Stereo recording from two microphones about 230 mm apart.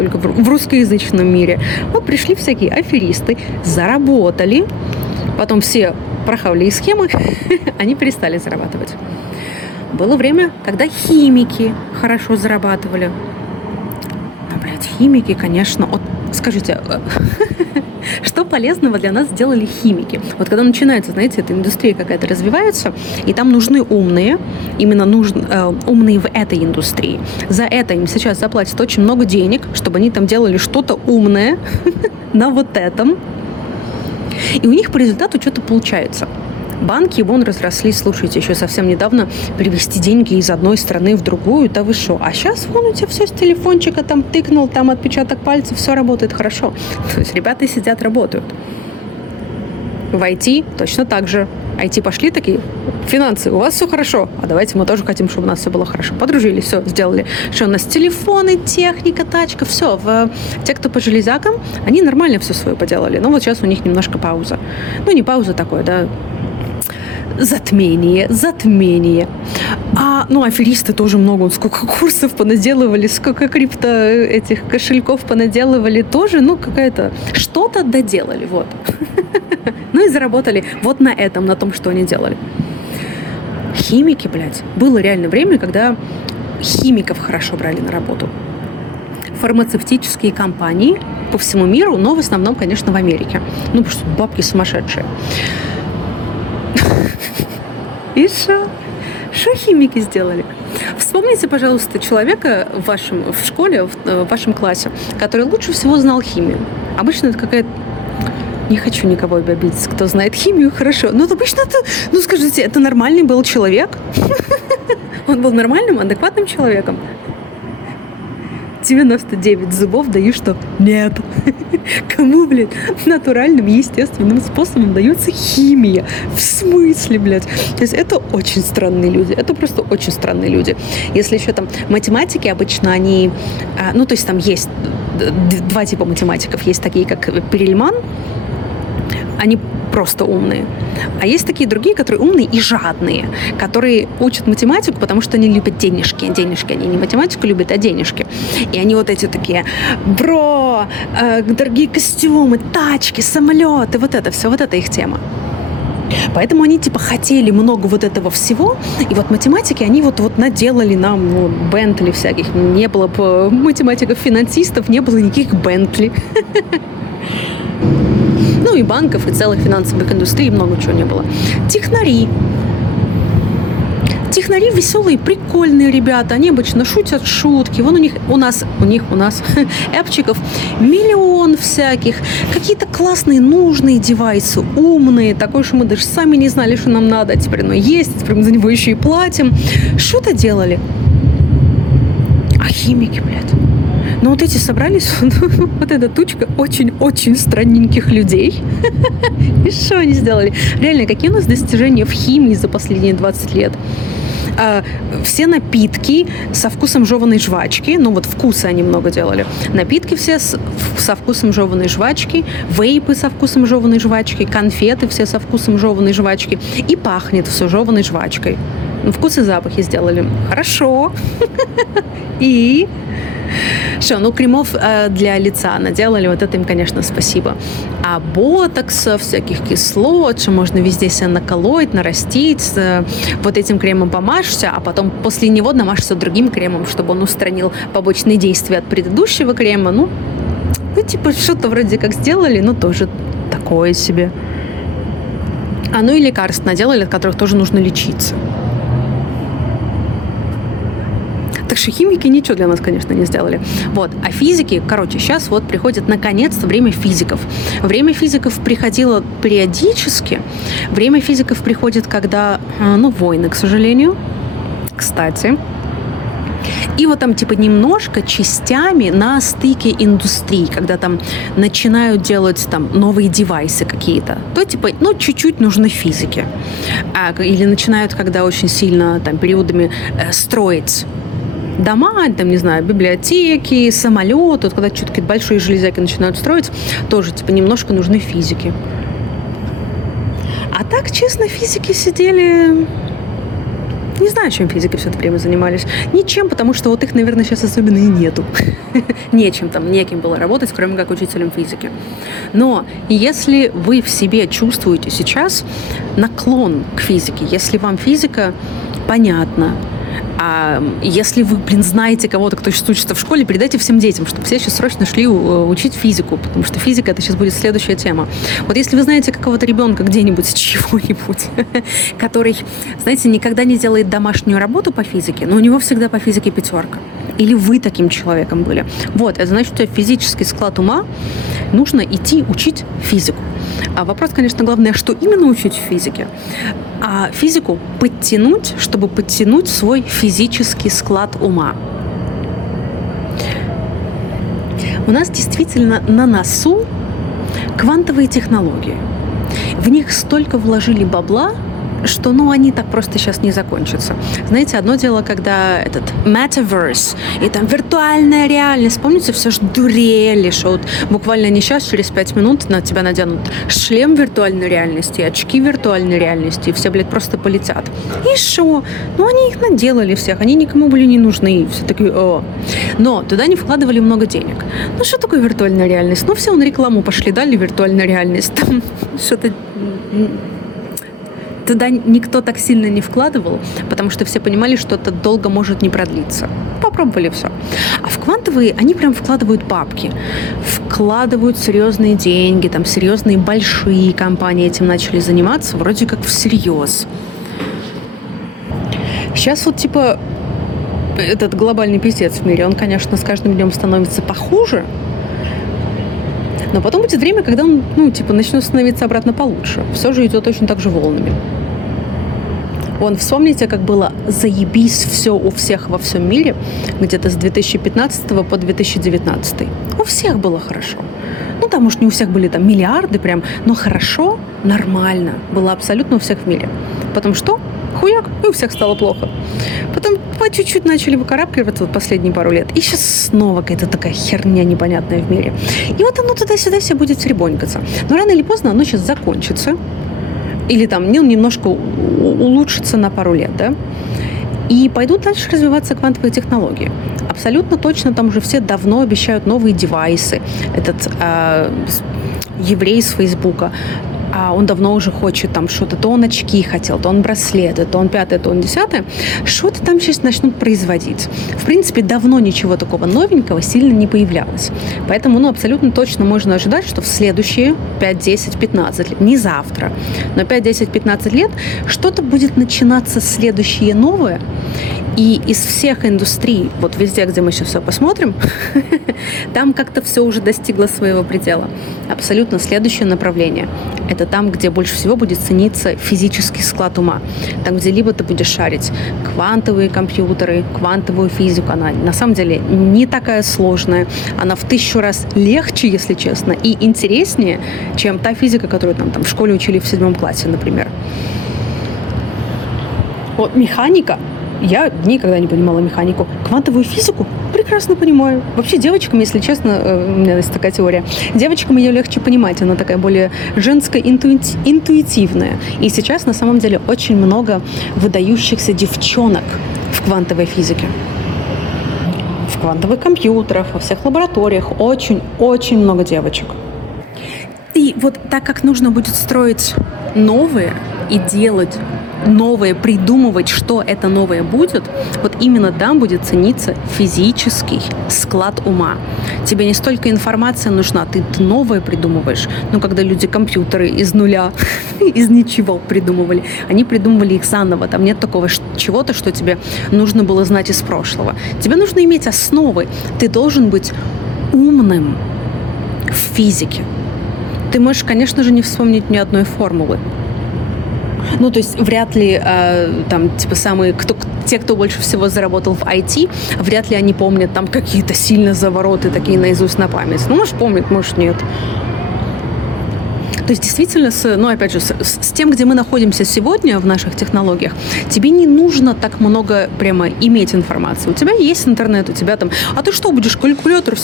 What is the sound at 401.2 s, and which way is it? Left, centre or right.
Speech, left.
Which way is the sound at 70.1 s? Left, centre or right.
Left.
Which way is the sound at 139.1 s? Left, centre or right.
Left.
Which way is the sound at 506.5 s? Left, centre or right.
Left.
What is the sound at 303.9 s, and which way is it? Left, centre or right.
Speech, left.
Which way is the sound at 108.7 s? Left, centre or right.
Left.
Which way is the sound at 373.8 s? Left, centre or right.
Left.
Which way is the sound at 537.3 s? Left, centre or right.
Left.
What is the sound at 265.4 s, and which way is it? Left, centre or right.
Speech, left.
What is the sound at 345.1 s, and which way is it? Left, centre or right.
A woman's voice, left.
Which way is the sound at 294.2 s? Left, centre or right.
Left.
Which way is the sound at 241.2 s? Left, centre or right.
Left.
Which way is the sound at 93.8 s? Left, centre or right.
Left.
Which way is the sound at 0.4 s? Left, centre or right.
Left.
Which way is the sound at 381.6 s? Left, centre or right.
Left.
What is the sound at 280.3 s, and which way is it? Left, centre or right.
Speech, left.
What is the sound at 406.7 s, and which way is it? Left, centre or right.
Speech, left.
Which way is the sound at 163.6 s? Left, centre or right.
Left.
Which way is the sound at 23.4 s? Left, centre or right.
Left.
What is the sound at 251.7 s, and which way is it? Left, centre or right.
A woman's voice, left.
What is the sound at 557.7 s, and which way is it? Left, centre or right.
Speech, left.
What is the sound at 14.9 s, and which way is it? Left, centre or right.
Speech, left.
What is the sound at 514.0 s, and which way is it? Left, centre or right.
A woman's voice, left.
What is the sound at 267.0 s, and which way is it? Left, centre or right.
Speech, left.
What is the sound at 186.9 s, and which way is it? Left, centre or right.
A woman's voice, left.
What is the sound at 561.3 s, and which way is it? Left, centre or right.
Speech, left.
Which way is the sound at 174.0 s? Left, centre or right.
Left.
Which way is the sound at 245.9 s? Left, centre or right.
Left.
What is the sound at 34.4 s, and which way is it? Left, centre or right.
Speech, left.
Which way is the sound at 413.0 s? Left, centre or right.
Left.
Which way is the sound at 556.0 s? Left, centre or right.
Left.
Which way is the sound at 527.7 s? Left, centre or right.
Left.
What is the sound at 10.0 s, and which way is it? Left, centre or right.
Speech, left.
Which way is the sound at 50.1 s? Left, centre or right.
Left.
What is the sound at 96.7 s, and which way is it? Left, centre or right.
Vehicle, left.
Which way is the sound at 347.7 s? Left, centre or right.
Left.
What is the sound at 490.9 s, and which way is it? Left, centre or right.
Speech, left.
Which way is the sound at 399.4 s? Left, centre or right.
Left.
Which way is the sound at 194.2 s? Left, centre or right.
Left.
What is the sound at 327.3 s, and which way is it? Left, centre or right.
A woman's voice, left.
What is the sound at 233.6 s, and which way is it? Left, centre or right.
A woman's voice, left.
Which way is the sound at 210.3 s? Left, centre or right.
Left.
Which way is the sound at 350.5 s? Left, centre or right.
Left.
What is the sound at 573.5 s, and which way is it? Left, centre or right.
Speech, left.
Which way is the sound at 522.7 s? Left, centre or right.
Left.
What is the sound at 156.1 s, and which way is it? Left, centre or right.
A woman's voice, left.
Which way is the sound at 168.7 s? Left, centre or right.
Left.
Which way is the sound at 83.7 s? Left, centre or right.
Left.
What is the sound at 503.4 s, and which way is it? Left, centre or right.
Speech, left.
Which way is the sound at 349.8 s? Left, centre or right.
Left.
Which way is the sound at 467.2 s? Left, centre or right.
Left.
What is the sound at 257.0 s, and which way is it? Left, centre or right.
Speech, left.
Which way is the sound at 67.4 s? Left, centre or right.
Left.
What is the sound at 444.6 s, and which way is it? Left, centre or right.
Speech, left.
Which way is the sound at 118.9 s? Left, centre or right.
Left.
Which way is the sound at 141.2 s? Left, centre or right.
Left.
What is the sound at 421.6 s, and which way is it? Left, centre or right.
Speech, left.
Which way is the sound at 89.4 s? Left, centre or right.
Left.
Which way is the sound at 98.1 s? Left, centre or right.
Left.